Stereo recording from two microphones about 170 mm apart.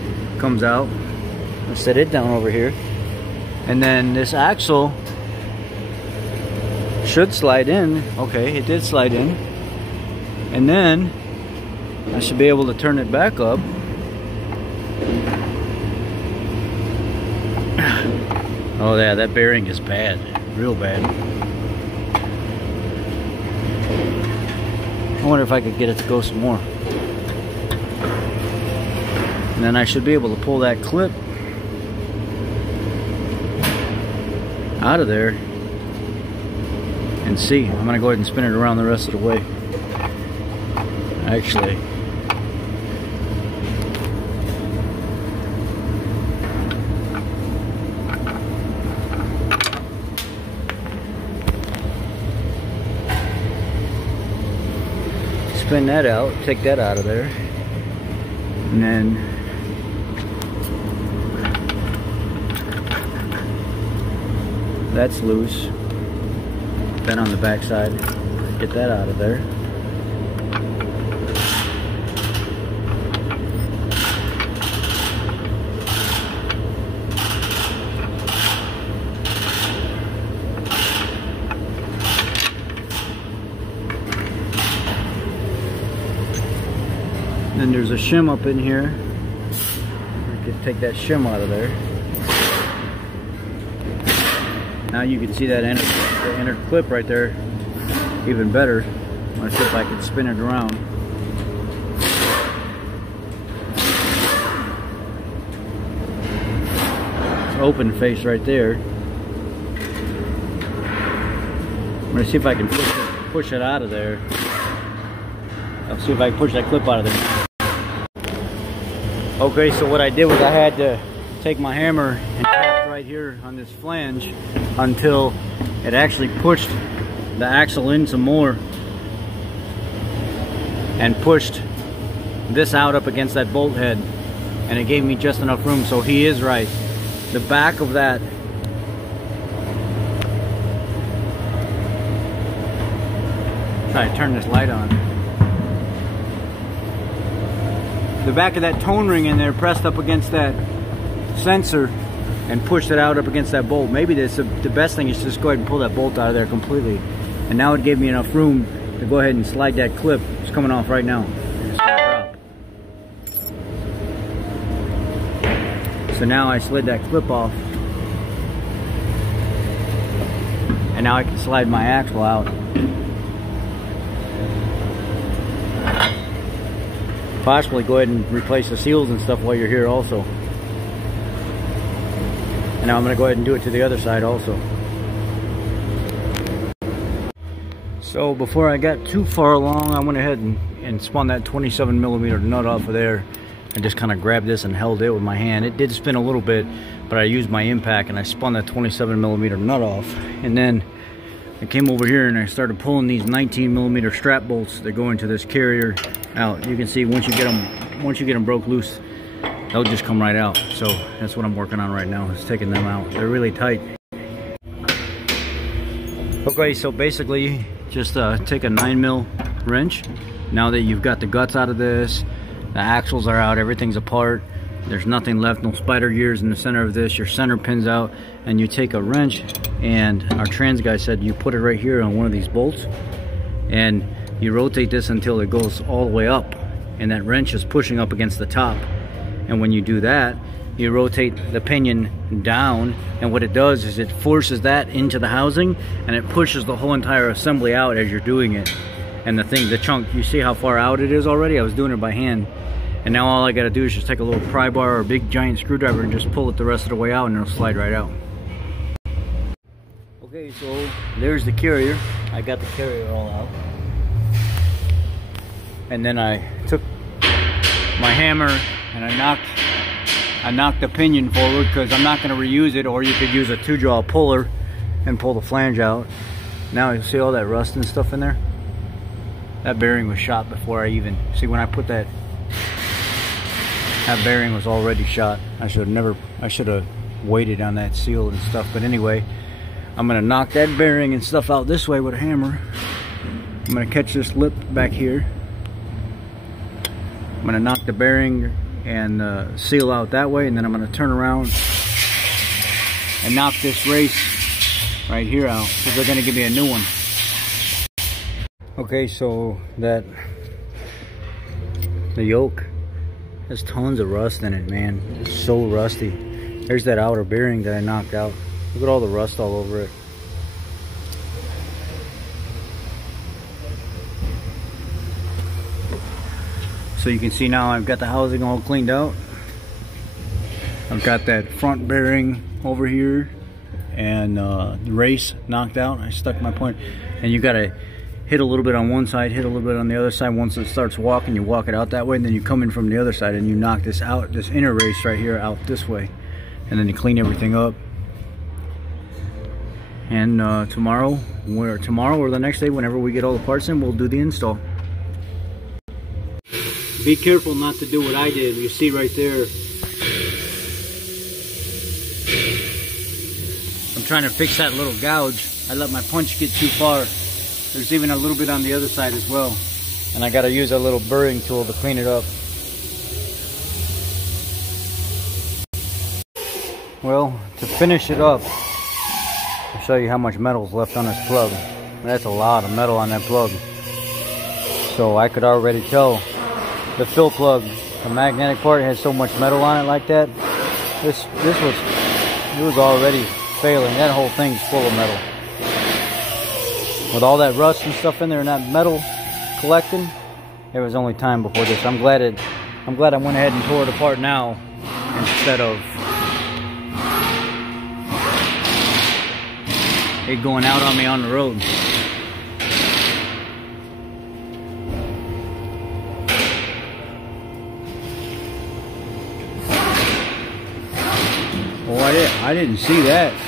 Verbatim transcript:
comes out. I'll set it down over here. And then this axle should slide in. Okay, it did slide in. And then I should be able to turn it back up. Oh yeah, that bearing is bad, real bad. I wonder if I could get it to go some more. And then I should be able to pull that clip out of there and see. I'm gonna go ahead and spin it around the rest of the way. Actually, spin that out, take that out of there, and then that's loose. Then on the back side, get that out of there. Then there's a shim up in here. I could take that shim out of there. Now you can see that inner, the inner clip right there even better. I'm going to see if I can spin it around. It's open face right there. I'm going to see if I can push it, push it out of there. I'll see if I can push that clip out of there. Okay, so what I did was I had to take my hammer and tap right here on this flange until it actually pushed the axle in some more and pushed this out up against that bolt head, and it gave me just enough room. So he is right. The back of that try to turn this light on. The back of that tone ring in there pressed up against that sensor and pushed it out up against that bolt. Maybe this, the best thing is to just go ahead and pull that bolt out of there completely. And now it gave me enough room to go ahead and slide that clip. It's coming off right now. So now I slid that clip off. And now I can slide my axle out. Possibly go ahead and replace the seals and stuff while you're here also. And now I'm going to go ahead and do it to the other side also. So before I got too far along, I went ahead and, and spun that twenty-seven millimeter nut off of there. I just kind of grabbed this and held it with my hand. It did spin a little bit, but I used my impact and I spun that twenty-seven millimeter nut off. And then I came over here and I started pulling these nineteen millimeter strap bolts that go into this carrier out. You can see once you get them, once you get them broke loose, they'll just come right out. So that's what I'm working on right now, is taking them out. They're really tight. Okay, so basically just uh, take a nine mil wrench. Now that you've got the guts out of this, the axles are out, everything's apart, there's nothing left, no spider gears in the center of this, your center pin's out, and you take a wrench, and our trans guy said you put it right here on one of these bolts, and you rotate this until it goes all the way up, and that wrench is pushing up against the top. And when you do that, you rotate the pinion down, and what it does is it forces that into the housing, and it pushes the whole entire assembly out as you're doing it. And the thing, the chunk, you see how far out it is already? I was doing it by hand. And now all I gotta do is just take a little pry bar or a big giant screwdriver and just pull it the rest of the way out, and it'll slide right out. Okay, so there's the carrier. I got the carrier all out. And then I took my hammer and I knocked I knocked the pinion forward because I'm not gonna reuse it, or you could use a two jaw puller and pull the flange out. Now you see all that rust and stuff in there? That bearing was shot before I even, see when I put that That bearing was already shot. I should have never, I should have waited on that seal and stuff. But anyway, I'm gonna knock that bearing and stuff out this way with a hammer. I'm gonna catch this lip back here. I'm gonna knock the bearing and uh, seal out that way, and then I'm gonna turn around and knock this race right here out, because they're gonna give me a new one. Okay, so that the yoke, there's tons of rust in it, man. It's so rusty. There's that outer bearing that I knocked out. Look at all the rust all over it. So you can see now I've got the housing all cleaned out. I've got that front bearing over here, and uh, the race knocked out. I stuck my point, and you gotta hit a little bit on one side, hit a little bit on the other side. Once it starts walking, you walk it out that way, and then you come in from the other side and you knock this out, this inner race right here out this way, and then you clean everything up. And uh, tomorrow, where tomorrow or the next day, whenever we get all the parts in, we'll do the install. Be careful not to do what I did. You see right there, I'm trying to fix that little gouge. I let my punch get too far. There's even a little bit on the other side as well. And I gotta use a little burring tool to clean it up. Well, to finish it up, I'll show you how much metal's left on this plug. That's a lot of metal on that plug. So I could already tell the fill plug, the magnetic part, has so much metal on it like that. This this was it was already failing. That whole thing's full of metal. With all that rust and stuff in there and that metal collecting, there was only time before this. I'm glad it I'm glad I went ahead and tore it apart now instead of it going out on me on the road. Oh, I, did, I didn't see that.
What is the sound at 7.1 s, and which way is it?
Speech, 20° left (ahead or behind).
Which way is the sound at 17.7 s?
30° left (ahead or behind).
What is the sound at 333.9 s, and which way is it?
A man's voice, 40° left (ahead or behind).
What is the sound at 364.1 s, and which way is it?
Speech, 15° left (ahead or behind).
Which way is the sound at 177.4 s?
5° left (ahead or behind).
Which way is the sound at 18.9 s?
25° left (ahead or behind).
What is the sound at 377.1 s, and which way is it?
Speech, 15° left (ahead or behind).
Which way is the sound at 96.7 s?
5° left (ahead or behind).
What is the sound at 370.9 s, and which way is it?
Speech, 5° left (ahead or behind).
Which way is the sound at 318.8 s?
5° left (ahead or behind).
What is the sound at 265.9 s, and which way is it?
Speech, 20° left (ahead or behind).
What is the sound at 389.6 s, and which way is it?
Speech, 20° left (ahead or behind).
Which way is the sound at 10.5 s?
35° left (ahead or behind).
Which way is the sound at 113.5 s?
Centre (ahead or behind).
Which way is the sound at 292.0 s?
20° left (ahead or behind).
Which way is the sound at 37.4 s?
25° left (ahead or behind).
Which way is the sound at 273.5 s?
20° left (ahead or behind).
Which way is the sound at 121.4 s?
Centre (ahead or behind).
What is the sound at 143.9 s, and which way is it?
Speech, 5° left (ahead or behind).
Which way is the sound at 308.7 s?
25° left (ahead or behind).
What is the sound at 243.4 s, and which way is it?
Speech, 15° left (ahead or behind).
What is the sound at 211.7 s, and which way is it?
Speech, 10° left (ahead or behind).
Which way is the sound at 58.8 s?
15° left (ahead or behind).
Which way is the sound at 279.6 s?
5° left (ahead or behind).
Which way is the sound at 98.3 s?
10° left (ahead or behind).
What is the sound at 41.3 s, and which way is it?
Speech, 35° left (ahead or behind).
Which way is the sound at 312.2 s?
10° left (ahead or behind).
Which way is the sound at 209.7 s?
35° left (ahead or behind).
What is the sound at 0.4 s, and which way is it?
Speech, 10° left (ahead or behind).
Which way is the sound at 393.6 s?
25° left (ahead or behind).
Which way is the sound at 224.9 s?
15° left (ahead or behind).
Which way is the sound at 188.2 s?
25° left (ahead or behind).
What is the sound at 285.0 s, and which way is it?
Speech, 30° left (ahead or behind).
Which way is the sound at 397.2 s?
25° left (ahead or behind).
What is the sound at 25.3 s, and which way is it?
Speech, 30° left (ahead or behind).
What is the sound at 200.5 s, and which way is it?
Speech, 25° left (ahead or behind).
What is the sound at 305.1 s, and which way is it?
Speech, centre (ahead or behind).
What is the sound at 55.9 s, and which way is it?
Speech, centre (ahead or behind).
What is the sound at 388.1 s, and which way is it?
Speech, 25° left (ahead or behind).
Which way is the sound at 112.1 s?
5° left (ahead or behind).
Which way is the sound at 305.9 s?
5° left (ahead or behind).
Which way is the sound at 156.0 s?
25° left (ahead or behind).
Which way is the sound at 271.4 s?
15° right (ahead or behind).